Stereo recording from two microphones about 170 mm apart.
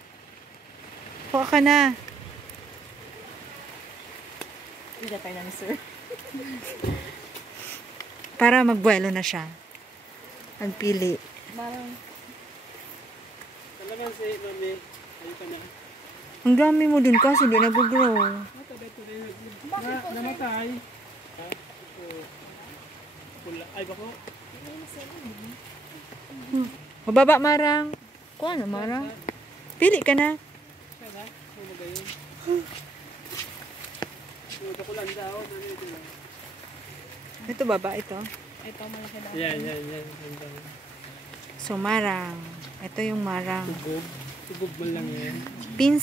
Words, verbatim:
Kuha ka na. Hindi tayo na, sir. Para magbuelo na siya. Magpili. Parang... Talagang si Mami. Ayun ka na. Ang dami mo din kasi hindi nag-grow. Na, namatay. Ha? Pula. Ay, bako? Hmm. Mababa, Marang. Kuha na, Marang. Pili ka na. Kaya, ano ba yun? Ito baba, ito. Ito, malaki daw. Yan, yan, yan. So, Marang. Ito yung Marang. Tugog. Tugog mo lang yan. Pins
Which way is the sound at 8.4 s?
5° left (ahead or behind).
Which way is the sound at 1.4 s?
Centre (ahead or behind).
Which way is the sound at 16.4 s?
10° left (ahead or behind).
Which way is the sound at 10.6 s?
20° left (ahead or behind).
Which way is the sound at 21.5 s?
65° left (ahead or behind).